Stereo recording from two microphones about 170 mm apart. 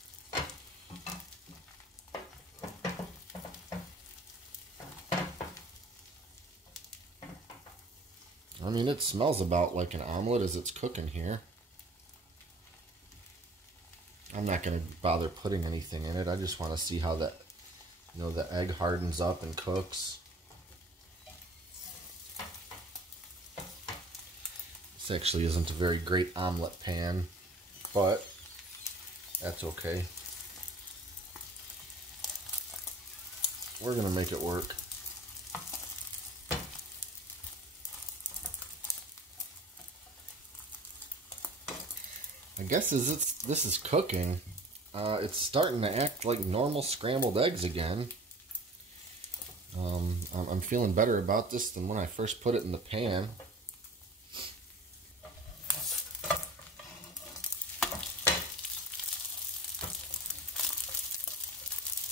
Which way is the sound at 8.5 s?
30° right (ahead or behind).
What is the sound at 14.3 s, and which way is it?
Speech, 45° right (ahead or behind).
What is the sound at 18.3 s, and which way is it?
Speech, 25° right (ahead or behind).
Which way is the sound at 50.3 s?
50° right (ahead or behind).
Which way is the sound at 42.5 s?
50° right (ahead or behind).